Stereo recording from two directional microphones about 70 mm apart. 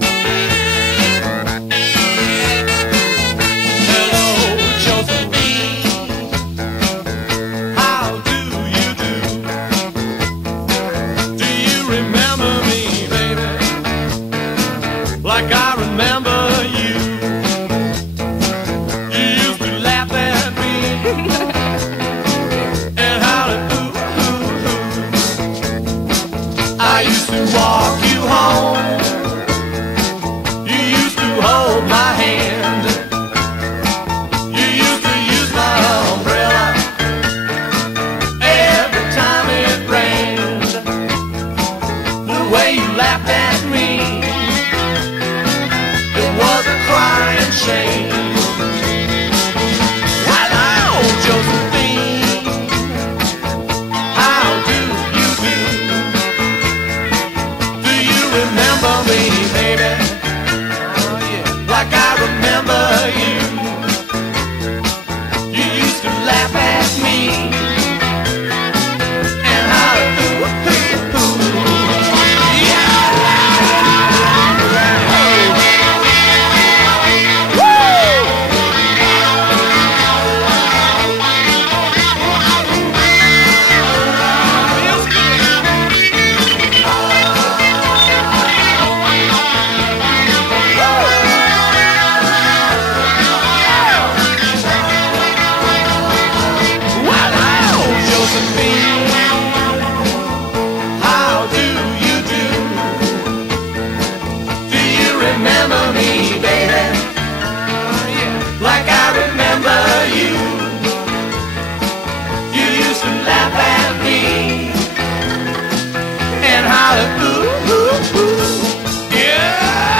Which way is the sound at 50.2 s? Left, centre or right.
Centre.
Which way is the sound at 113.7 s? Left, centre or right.
Centre.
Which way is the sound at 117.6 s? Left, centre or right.
Centre.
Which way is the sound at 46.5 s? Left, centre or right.
Centre.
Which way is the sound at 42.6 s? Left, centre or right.
Centre.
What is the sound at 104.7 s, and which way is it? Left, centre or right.
Music, centre.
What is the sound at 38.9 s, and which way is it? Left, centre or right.
Music, left.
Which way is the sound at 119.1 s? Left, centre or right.
Centre.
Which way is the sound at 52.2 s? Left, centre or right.
Centre.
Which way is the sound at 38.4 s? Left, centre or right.
Centre.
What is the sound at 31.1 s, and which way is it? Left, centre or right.
Music, centre.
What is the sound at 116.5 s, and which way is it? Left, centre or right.
Music, left.